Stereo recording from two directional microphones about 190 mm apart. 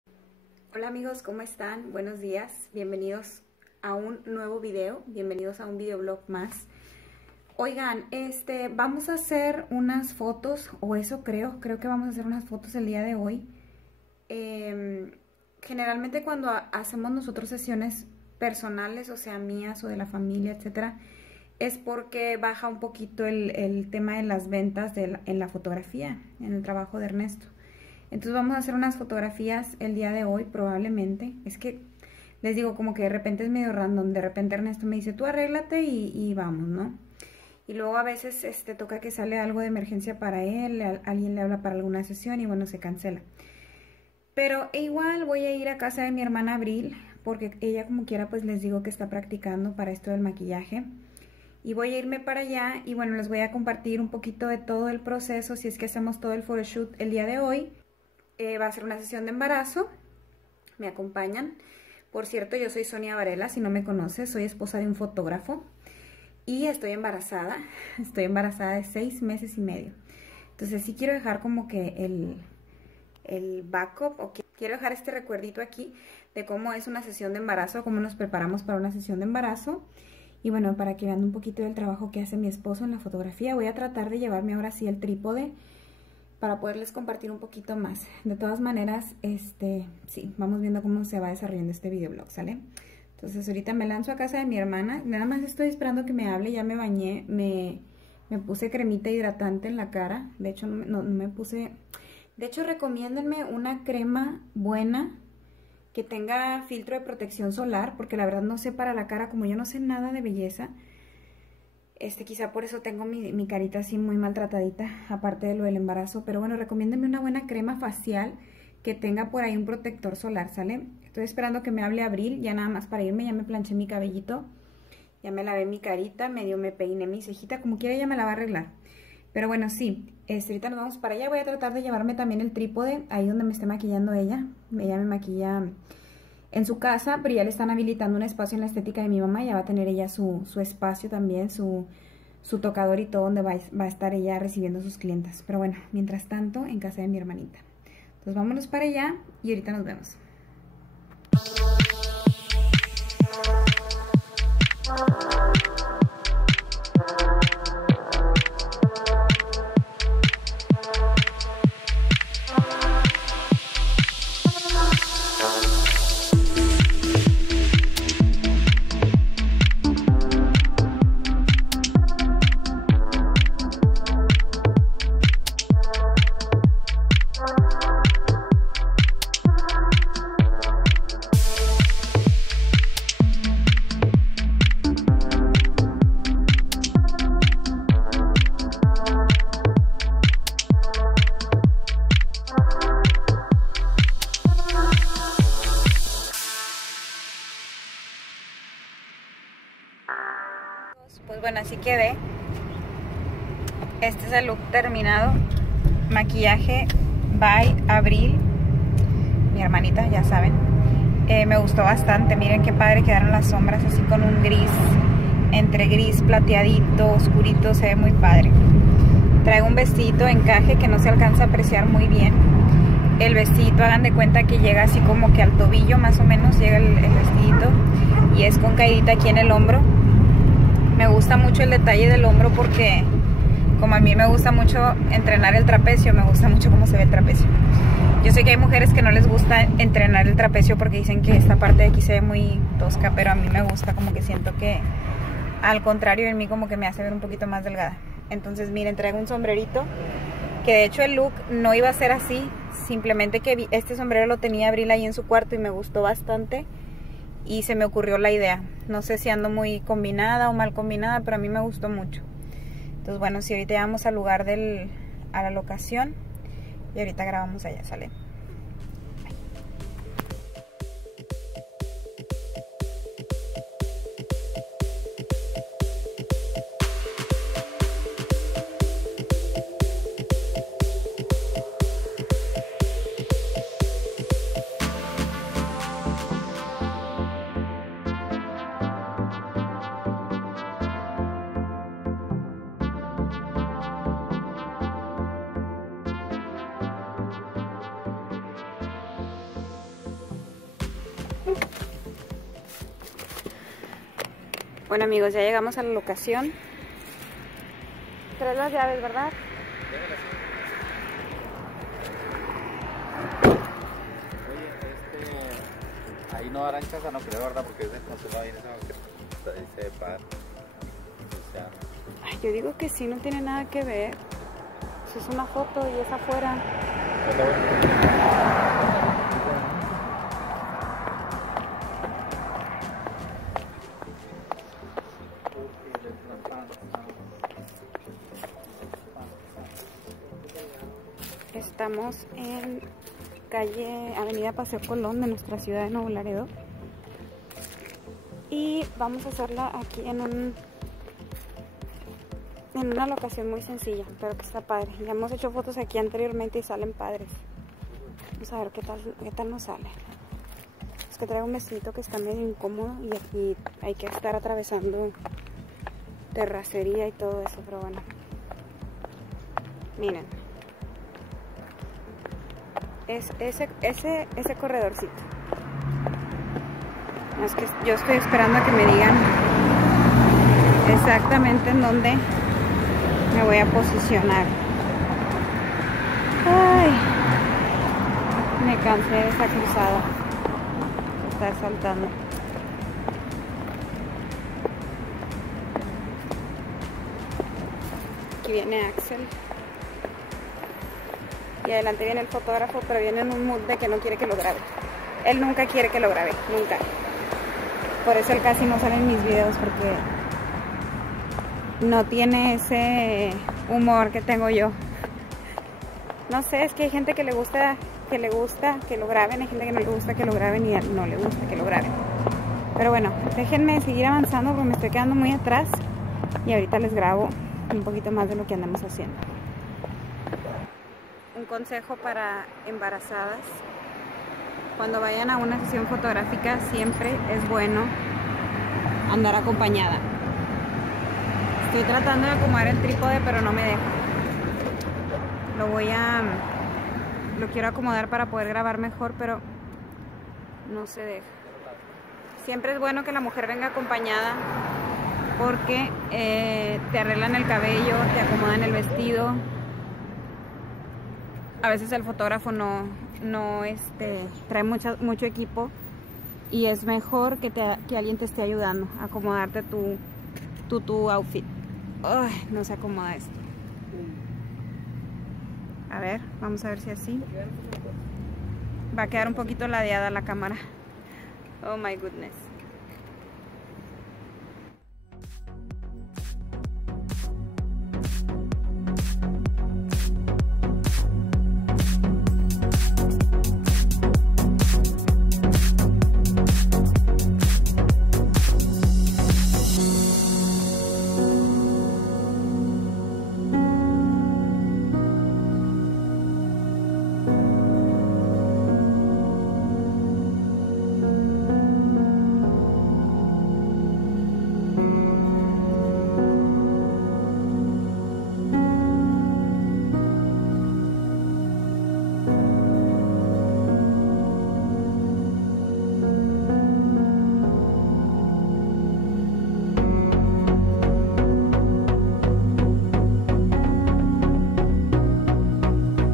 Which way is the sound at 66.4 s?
15° right (ahead or behind).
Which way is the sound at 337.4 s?
5° left (ahead or behind).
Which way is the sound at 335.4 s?
5° right (ahead or behind).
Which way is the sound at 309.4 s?
65° left (ahead or behind).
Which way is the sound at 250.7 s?
Centre (ahead or behind).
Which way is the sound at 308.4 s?
10° right (ahead or behind).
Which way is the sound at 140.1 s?
10° right (ahead or behind).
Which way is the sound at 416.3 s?
10° right (ahead or behind).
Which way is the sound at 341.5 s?
5° right (ahead or behind).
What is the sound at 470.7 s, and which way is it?
Speech, 25° left (ahead or behind).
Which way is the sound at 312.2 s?
55° right (ahead or behind).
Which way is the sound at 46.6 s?
10° right (ahead or behind).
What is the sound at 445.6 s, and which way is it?
Speech, 5° left (ahead or behind).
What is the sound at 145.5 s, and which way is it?
A woman's voice, 5° right (ahead or behind).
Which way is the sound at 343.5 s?
10° right (ahead or behind).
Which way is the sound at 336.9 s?
20° left (ahead or behind).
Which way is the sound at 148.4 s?
5° right (ahead or behind).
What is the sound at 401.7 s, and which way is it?
Speech, 10° right (ahead or behind).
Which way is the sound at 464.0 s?
15° right (ahead or behind).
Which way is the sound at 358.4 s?
15° right (ahead or behind).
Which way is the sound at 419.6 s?
10° right (ahead or behind).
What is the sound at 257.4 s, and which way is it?
Speech, centre (ahead or behind).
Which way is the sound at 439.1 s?
30° right (ahead or behind).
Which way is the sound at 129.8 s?
50° right (ahead or behind).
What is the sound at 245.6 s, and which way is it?
Speech, 5° left (ahead or behind).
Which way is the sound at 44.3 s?
10° right (ahead or behind).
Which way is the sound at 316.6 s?
Centre (ahead or behind).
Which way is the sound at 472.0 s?
45° left (ahead or behind).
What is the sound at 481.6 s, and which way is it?
Speech, centre (ahead or behind).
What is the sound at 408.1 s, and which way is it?
Speech, 15° right (ahead or behind).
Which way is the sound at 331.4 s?
35° left (ahead or behind).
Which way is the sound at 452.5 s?
10° right (ahead or behind).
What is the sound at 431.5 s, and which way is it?
Speech, 5° right (ahead or behind).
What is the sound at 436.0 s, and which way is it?
Speech, 5° right (ahead or behind).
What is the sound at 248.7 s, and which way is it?
Speech, centre (ahead or behind).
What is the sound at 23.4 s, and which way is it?
A woman's voice, 15° right (ahead or behind).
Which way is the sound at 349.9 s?
10° right (ahead or behind).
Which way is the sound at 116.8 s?
10° right (ahead or behind).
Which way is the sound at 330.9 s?
20° left (ahead or behind).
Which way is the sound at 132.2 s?
10° right (ahead or behind).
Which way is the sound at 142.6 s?
10° right (ahead or behind).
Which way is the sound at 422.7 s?
15° right (ahead or behind).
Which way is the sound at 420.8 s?
Centre (ahead or behind).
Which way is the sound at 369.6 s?
10° right (ahead or behind).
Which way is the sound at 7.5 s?
10° right (ahead or behind).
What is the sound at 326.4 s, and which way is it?
Vehicle, 40° right (ahead or behind).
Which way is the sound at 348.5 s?
10° right (ahead or behind).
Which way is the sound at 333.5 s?
Centre (ahead or behind).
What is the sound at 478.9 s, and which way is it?
Speech, centre (ahead or behind).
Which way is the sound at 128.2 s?
5° right (ahead or behind).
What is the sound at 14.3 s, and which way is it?
A woman's voice, 10° right (ahead or behind).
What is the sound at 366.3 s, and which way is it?
A woman's voice, 15° right (ahead or behind).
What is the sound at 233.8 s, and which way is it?
Speech, 10° left (ahead or behind).